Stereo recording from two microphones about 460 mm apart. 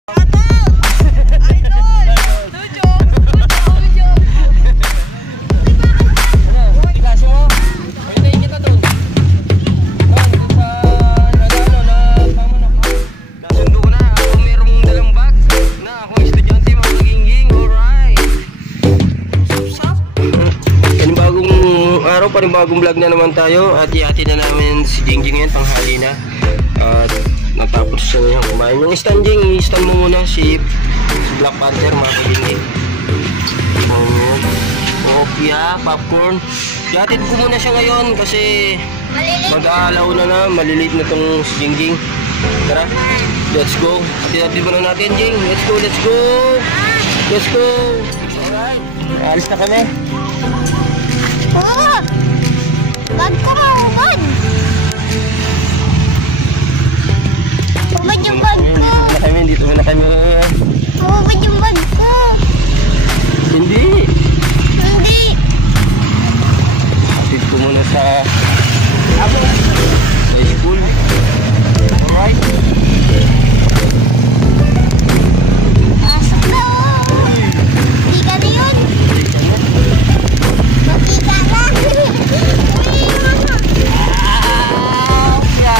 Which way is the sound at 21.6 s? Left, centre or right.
Left.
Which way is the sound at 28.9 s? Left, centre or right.
Left.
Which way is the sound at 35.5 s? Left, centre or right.
Left.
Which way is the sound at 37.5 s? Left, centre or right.
Left.